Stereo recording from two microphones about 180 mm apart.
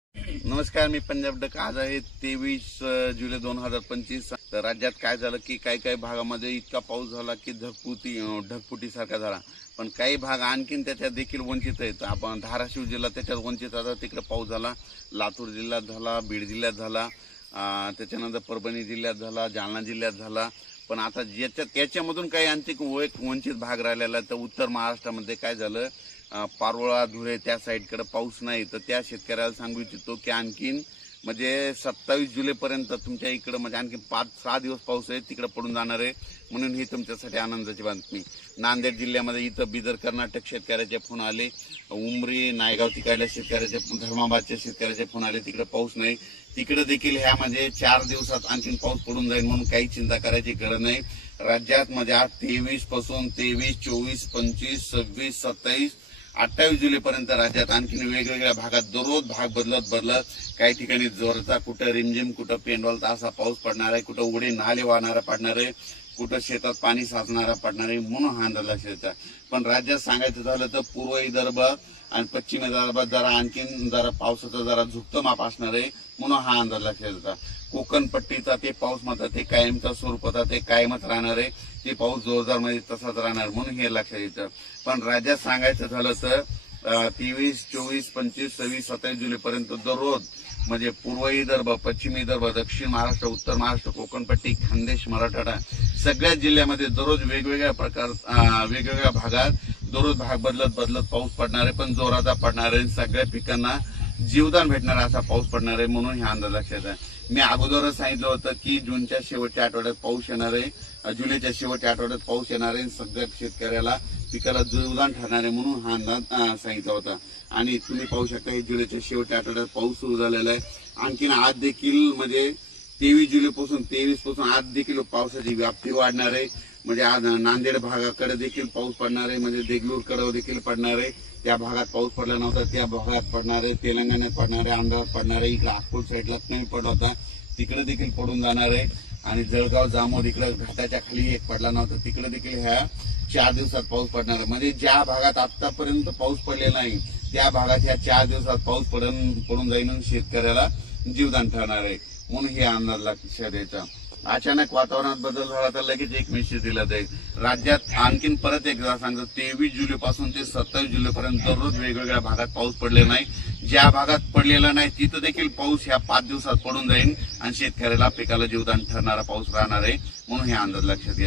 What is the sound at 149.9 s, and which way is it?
A man's voice, 30° right (ahead or behind).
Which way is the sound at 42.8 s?
40° left (ahead or behind).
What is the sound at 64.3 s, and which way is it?
A man's voice, 50° left (ahead or behind).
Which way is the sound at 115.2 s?
35° right (ahead or behind).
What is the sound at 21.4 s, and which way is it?
A man's voice, 5° left (ahead or behind).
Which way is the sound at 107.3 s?
10° right (ahead or behind).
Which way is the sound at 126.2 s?
55° right (ahead or behind).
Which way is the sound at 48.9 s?
55° left (ahead or behind).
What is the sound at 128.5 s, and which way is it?
A man's voice, 35° right (ahead or behind).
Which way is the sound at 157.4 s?
5° left (ahead or behind).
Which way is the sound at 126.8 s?
40° right (ahead or behind).